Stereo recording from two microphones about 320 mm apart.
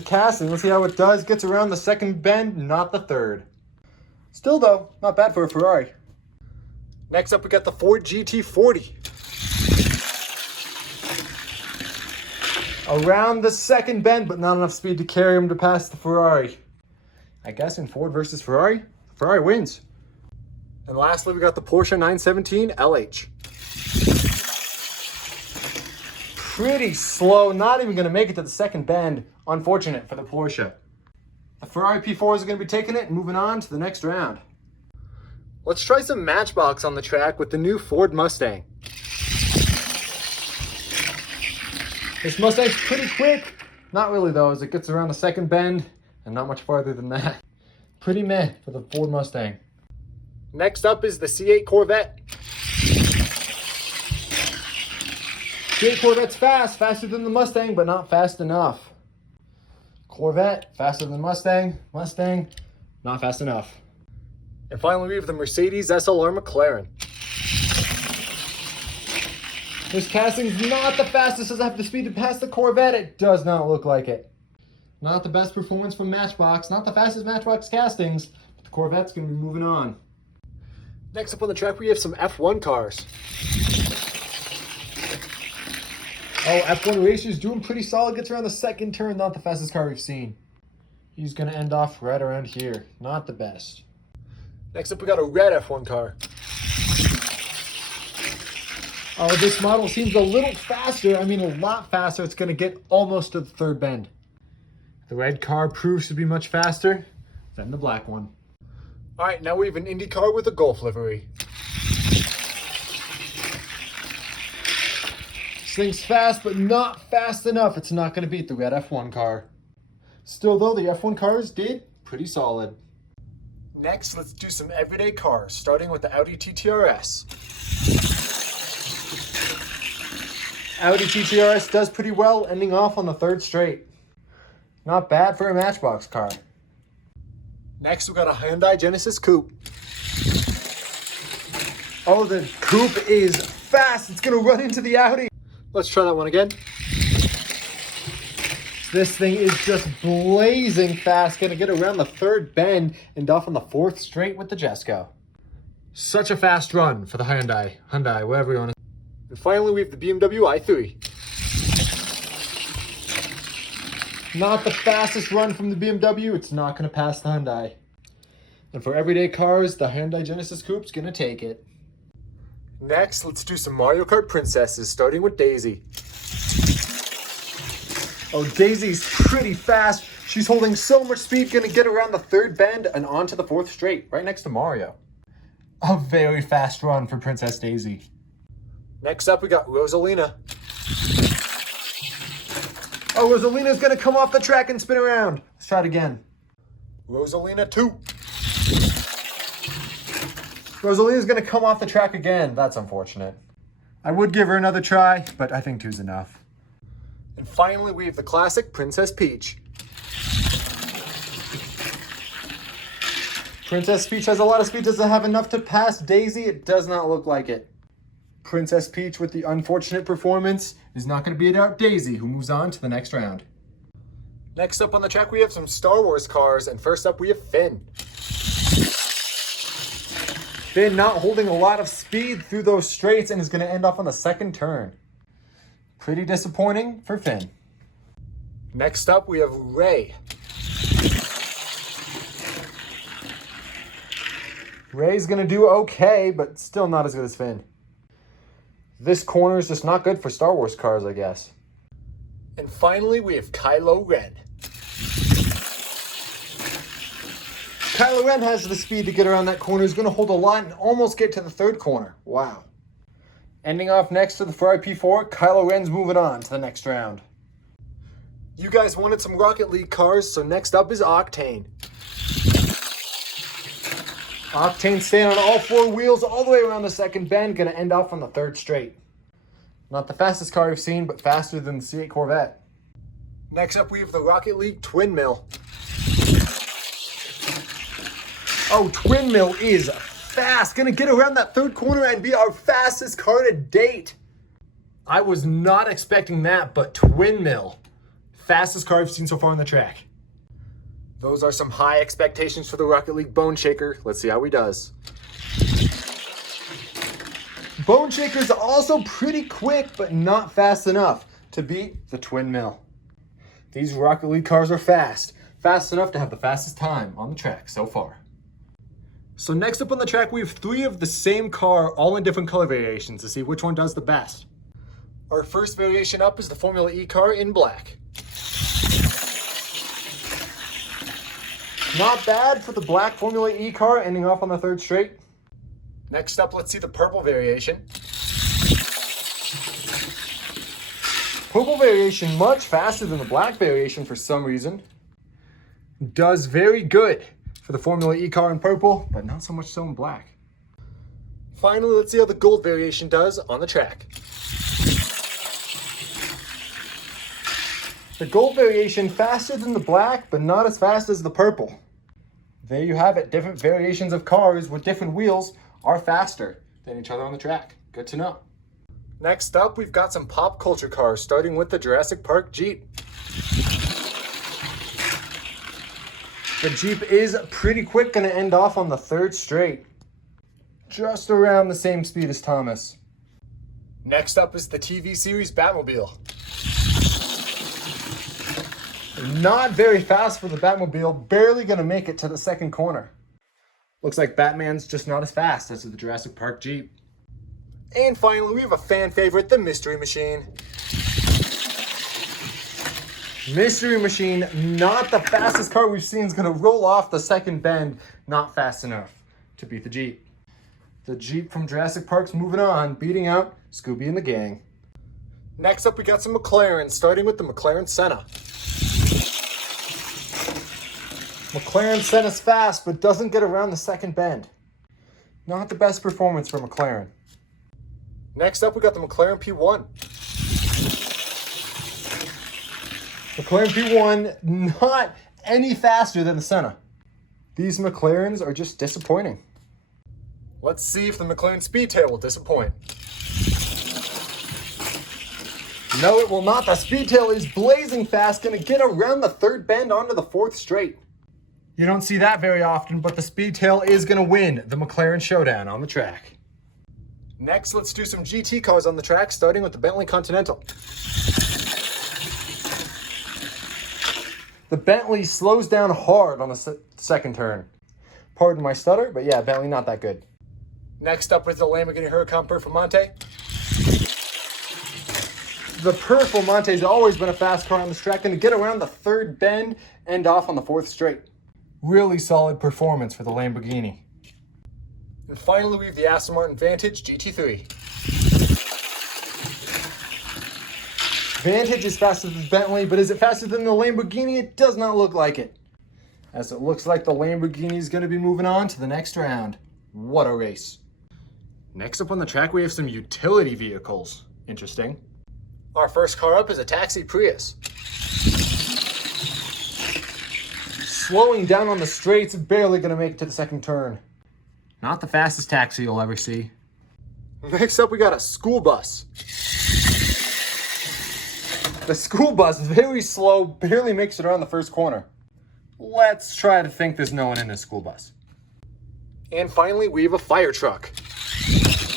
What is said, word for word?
Casting, let's see how it does. Gets around the second bend, not the third. Still though, not bad for a Ferrari. Next up we got the Ford G T forty. Around the second bend, but not enough speed to carry him to pass the Ferrari. I guess in Ford versus Ferrari, Ferrari wins. And lastly, we got the Porsche nine seventeen L H. Pretty slow, not even going to make it to the second bend. Unfortunate for the Porsche. The Ferrari P four is going to be taking it and moving on to the next round. Let's try some Matchbox on the track with the new Ford Mustang. This Mustang's pretty quick. Not really though, as it gets around the second bend and not much farther than that. Pretty meh for the Ford Mustang. Next up is the C eight Corvette. C eight Corvette's fast, faster than the Mustang, but not fast enough. Corvette, faster than Mustang. Mustang, not fast enough. And finally, we have the Mercedes S L R McLaren. This casting's not the fastest. Does it have the speed to pass the Corvette? It does not look like it. Not the best performance from Matchbox. Not the fastest Matchbox castings, but the Corvette's going to be moving on. Next up on the track, we have some F one cars. Oh, F one Racer's doing pretty solid. Gets around the second turn. Not the fastest car we've seen. He's going to end off right around here. Not the best. Next up, we got a red F one car. Oh, this model seems a little faster. I mean, a lot faster. It's going to get almost to the third bend. The red car proves to be much faster than the black one. All right, now we have an Indy car with a Golf livery. This thing's fast, but not fast enough. It's not going to beat the red F one car. Still, though, the F one cars did pretty solid. Next, let's do some everyday cars, starting with the Audi T T R S. Audi T T R S does pretty well, ending off on the third straight. Not bad for a Matchbox car. Next, we got a Hyundai Genesis Coupe. Oh, the Coupe is fast. It's going to run into the Audi. Let's try that one again. This thing is just blazing fast. Going to get around the third bend and off on the fourth straight with the Jesko. Such a fast run for the Hyundai. Hyundai, whatever you want to. And finally, we have the B M W i three. Not the fastest run from the B M W. It's not going to pass the Hyundai. And for everyday cars, the Hyundai Genesis Coupe's going to take it. Next, let's do some Mario Kart Princesses, starting with Daisy. Oh, Daisy's pretty fast. She's holding so much speed, going to get around the third bend and onto the fourth straight, right next to Mario. A very fast run for Princess Daisy. Next up, we got Rosalina. Oh, Rosalina's going to come off the track and spin around. Let's try it again. Rosalina two. Rosalina's going to come off the track again. That's unfortunate. I would give her another try, but I think two's enough. And finally, we have the classic Princess Peach. Princess Peach has a lot of speed. Doesn't have enough to pass Daisy. It does not look like it. Princess Peach, with the unfortunate performance, is not going to beat out Daisy, who moves on to the next round. Next up on the track, we have some Star Wars cars, and first up, we have Finn. Finn not holding a lot of speed through those straights and is going to end off on the second turn. Pretty disappointing for Finn. Next up, we have Ray. Ray's going to do okay, but still not as good as Finn. This corner is just not good for Star Wars cars, I guess. And finally, we have Kylo Ren. Kylo Ren has the speed to get around that corner. He's going to hold a lot and almost get to the third corner. Wow. Ending off next to the Ferrari P four, Kylo Ren's moving on to the next round. You guys wanted some Rocket League cars, so next up is Octane. Octane staying on all four wheels all the way around the second bend, going to end off on the third straight. Not the fastest car we've seen, but faster than the C eight Corvette. Next up, we have the Rocket League Twin Mill. Oh, Twin Mill is fast. Gonna get around that third corner and be our fastest car to date. I was not expecting that, but Twin Mill, fastest car I've seen so far on the track. Those are some high expectations for the Rocket League Bone Shaker. Let's see how he does. Bone Shaker is also pretty quick, but not fast enough to beat the Twin Mill. These Rocket League cars are fast, fast enough to have the fastest time on the track so far. So next up on the track, we have three of the same car, all in different color variations, to see which one does the best. Our first variation up is the Formula E car in black. Not bad for the black Formula E car, ending off on the third straight. Next up, let's see the purple variation. Purple variation much faster than the black variation for some reason. Does very good for the Formula E car in purple, but not so much so in black. Finally, let's see how the gold variation does on the track. The gold variation faster than the black, but not as fast as the purple. There you have it. Different variations of cars with different wheels are faster than each other on the track. Good to know. Next up, we've got some pop culture cars, starting with the Jurassic Park Jeep. The Jeep is pretty quick, gonna end off on the third straight. Just around the same speed as Thomas. Next up is the T V series Batmobile. Not very fast for the Batmobile, barely gonna make it to the second corner. Looks like Batman's just not as fast as the Jurassic Park Jeep. And finally, we have a fan favorite, the Mystery Machine. Mystery Machine, not the fastest car we've seen, is gonna roll off the second bend, not fast enough to beat the Jeep. The Jeep from Jurassic Park's moving on, beating out Scooby and the gang. Next up, we got some McLarens, starting with the McLaren Senna. McLaren Senna's fast, but doesn't get around the second bend. Not the best performance for McLaren. Next up, we got the McLaren P one. McLaren P one, not any faster than the Senna. These McLarens are just disappointing. Let's see if the McLaren Speedtail will disappoint. No, it will not. The Speedtail is blazing fast, gonna get around the third bend onto the fourth straight. You don't see that very often, but the Speedtail is gonna win the McLaren Showdown on the track. Next, let's do some G T cars on the track, starting with the Bentley Continental. The Bentley slows down hard on the se second turn. Pardon my stutter, but yeah, Bentley not that good. Next up is the Lamborghini Huracan Performante. The Performante has always been a fast car on this track, gonna get around the third bend, end off on the fourth straight. Really solid performance for the Lamborghini. And finally, we have the Aston Martin Vantage G T three. Vantage is faster than Bentley, but is it faster than the Lamborghini? It does not look like it. As it looks like the Lamborghini is going to be moving on to the next round. What a race. Next up on the track, we have some utility vehicles. Interesting. Our first car up is a taxi Prius. Slowing down on the straights, barely going to make it to the second turn. Not the fastest taxi you'll ever see. Next up, we got a school bus. The school bus, very slow, barely makes it around the first corner. Let's try to think there's no one in this school bus. And finally, we have a fire truck.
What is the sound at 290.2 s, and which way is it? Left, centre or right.
Speech, centre.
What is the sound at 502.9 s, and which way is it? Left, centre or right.
Speech, centre.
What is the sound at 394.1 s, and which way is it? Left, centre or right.
Speech, centre.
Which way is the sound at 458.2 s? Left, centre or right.
Centre.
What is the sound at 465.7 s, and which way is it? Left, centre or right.
Speech, centre.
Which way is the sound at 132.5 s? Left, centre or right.
Centre.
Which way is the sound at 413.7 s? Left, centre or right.
Left.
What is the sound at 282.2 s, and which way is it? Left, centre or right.
Speech, centre.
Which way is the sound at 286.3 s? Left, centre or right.
Centre.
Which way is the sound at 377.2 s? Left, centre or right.
Centre.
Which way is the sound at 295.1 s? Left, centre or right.
Centre.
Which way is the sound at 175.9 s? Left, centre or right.
Centre.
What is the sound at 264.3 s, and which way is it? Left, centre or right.
Speech, centre.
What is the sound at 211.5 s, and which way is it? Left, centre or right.
Water, centre.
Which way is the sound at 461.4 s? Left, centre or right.
Centre.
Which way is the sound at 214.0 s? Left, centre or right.
Centre.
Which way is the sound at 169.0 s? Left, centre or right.
Right.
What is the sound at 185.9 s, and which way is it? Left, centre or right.
Speech, centre.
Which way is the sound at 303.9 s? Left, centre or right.
Centre.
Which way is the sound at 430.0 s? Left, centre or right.
Centre.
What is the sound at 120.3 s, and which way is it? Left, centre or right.
Speech, centre.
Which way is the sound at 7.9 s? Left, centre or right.
Centre.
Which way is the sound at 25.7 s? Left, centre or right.
Centre.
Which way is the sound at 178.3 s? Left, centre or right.
Centre.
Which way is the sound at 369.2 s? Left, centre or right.
Centre.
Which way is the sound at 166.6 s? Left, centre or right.
Centre.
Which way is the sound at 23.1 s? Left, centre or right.
Centre.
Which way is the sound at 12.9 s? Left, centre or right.
Centre.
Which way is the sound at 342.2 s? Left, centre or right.
Centre.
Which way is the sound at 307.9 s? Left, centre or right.
Centre.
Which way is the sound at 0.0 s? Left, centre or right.
Centre.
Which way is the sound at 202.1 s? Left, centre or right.
Centre.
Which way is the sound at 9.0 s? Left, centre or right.
Centre.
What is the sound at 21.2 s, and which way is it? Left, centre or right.
Speech, centre.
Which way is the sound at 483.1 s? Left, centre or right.
Centre.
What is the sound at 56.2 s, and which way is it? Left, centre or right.
Speech, centre.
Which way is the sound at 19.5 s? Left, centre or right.
Left.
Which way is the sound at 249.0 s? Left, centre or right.
Centre.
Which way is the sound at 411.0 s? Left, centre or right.
Centre.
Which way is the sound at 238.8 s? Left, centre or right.
Centre.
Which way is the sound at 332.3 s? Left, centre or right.
Centre.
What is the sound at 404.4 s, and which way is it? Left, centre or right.
Speech, centre.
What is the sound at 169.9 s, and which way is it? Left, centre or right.
Speech, centre.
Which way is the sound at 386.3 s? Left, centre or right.
Centre.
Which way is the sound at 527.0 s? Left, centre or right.
Left.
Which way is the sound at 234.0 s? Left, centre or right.
Centre.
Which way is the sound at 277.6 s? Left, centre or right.
Centre.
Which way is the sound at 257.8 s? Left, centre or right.
Centre.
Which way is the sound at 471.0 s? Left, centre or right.
Centre.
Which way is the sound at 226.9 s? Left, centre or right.
Centre.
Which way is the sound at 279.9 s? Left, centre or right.
Centre.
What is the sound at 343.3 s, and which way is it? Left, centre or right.
Speech, centre.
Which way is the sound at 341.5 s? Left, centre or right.
Centre.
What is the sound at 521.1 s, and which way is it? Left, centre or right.
Speech, centre.